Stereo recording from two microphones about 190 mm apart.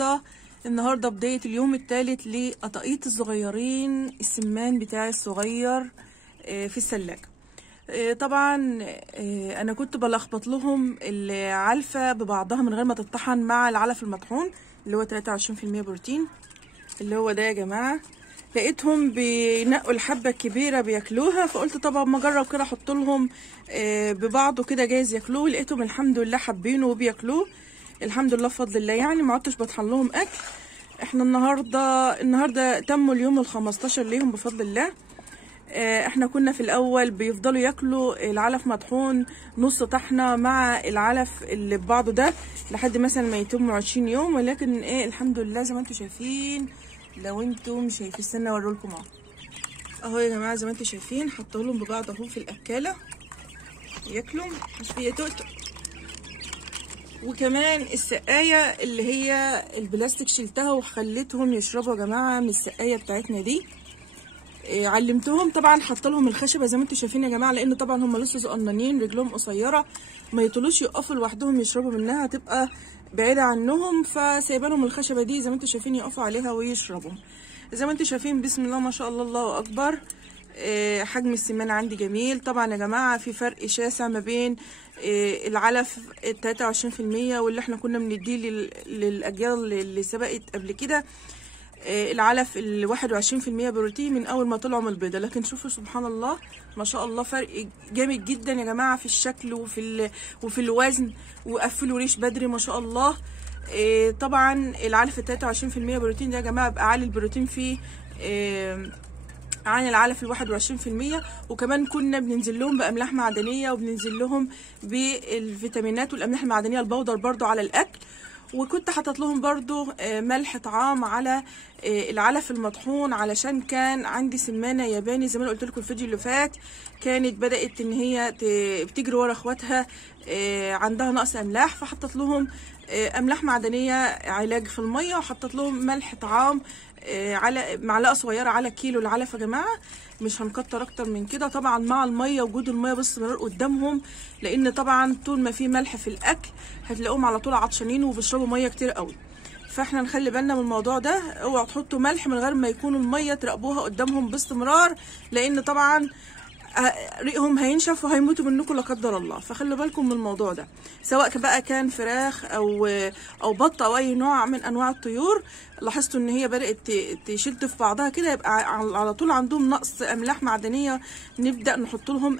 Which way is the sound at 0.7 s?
Centre (ahead or behind).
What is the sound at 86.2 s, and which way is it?
Speech, centre (ahead or behind).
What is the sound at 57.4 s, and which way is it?
Speech, 20° right (ahead or behind).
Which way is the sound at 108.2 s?
5° right (ahead or behind).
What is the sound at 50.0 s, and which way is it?
Speech, centre (ahead or behind).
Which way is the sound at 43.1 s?
5° right (ahead or behind).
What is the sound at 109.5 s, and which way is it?
Speech, centre (ahead or behind).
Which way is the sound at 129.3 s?
Centre (ahead or behind).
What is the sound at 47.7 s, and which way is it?
Speech, 15° right (ahead or behind).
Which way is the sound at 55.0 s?
5° right (ahead or behind).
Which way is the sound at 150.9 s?
Centre (ahead or behind).